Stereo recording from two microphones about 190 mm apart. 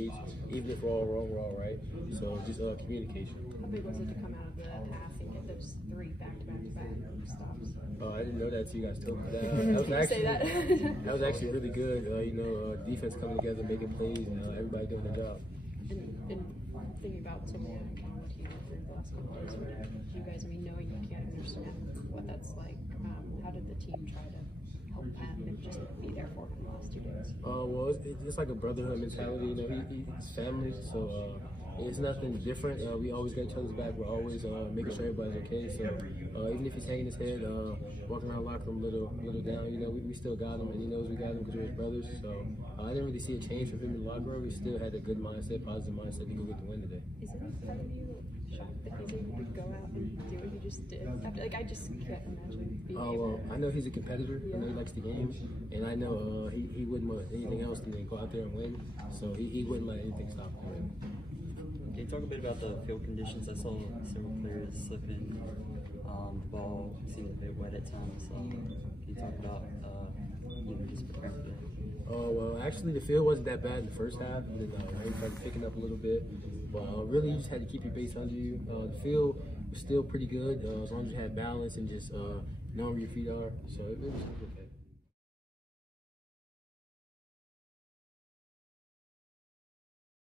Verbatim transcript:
Even if we're all wrong, we're all right. So just uh, communication. How big was it to come out of the pass and get those three back-to-back-to-back stops? Oh, I didn't know that until you guys told me that. Uh, that was actually that? that was actually really good. Uh, you know, uh, defense coming together, making plays, and uh, everybody doing their job. And, and thinking about Tim Moore and kind of what he went through the last couple of days, what you guys, I mean, knowing you can't understand what that's like, um, how did the team try to help Pat and just be there for him the last two days? Uh, well, it's, it's like a brotherhood mentality. You know, he, he's family, so uh, it's nothing different. Uh, we always got each other's back. We're always uh, making sure everybody's okay. So uh, even if he's hanging his head, uh, walking around the locker room a little, little down, you know, we, we still got him, and he knows we got him because we're his brothers. So uh, I didn't really see a change from him in the locker room. We still had a good mindset, positive mindset to go get the win today. Is any part of you shocked that he's able to go out and do what he just did? After, like, I just can't imagine being Oh, well, I know he's a competitor. Yeah. I know he likes the game, and I know uh, he, he wouldn't want anything else than to go out there and win. So he, he wouldn't let anything stop him. Can you talk a bit about the field conditions? I saw several players slipping. Um, the ball seemed a bit wet at times. Um, can you talk about uh, you know, just preparing for that? Oh, well, actually, the field wasn't that bad in the first half. And then uh, rain started picking up a little bit. But uh, really, you just had to keep your base under you. Uh, the field was still pretty good uh, as long as you had balance and just uh, knowing where your feet are. So it, it was okay.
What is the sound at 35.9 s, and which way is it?
Speech, 25° left (ahead or behind).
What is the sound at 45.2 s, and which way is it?
Speech, 20° left (ahead or behind).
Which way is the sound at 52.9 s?
25° left (ahead or behind).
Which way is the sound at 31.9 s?
25° left (ahead or behind).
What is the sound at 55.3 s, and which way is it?
A man's voice, 20° left (ahead or behind).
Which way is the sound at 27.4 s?
20° left (ahead or behind).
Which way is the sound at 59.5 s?
25° left (ahead or behind).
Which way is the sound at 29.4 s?
25° left (ahead or behind).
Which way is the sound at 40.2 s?
25° left (ahead or behind).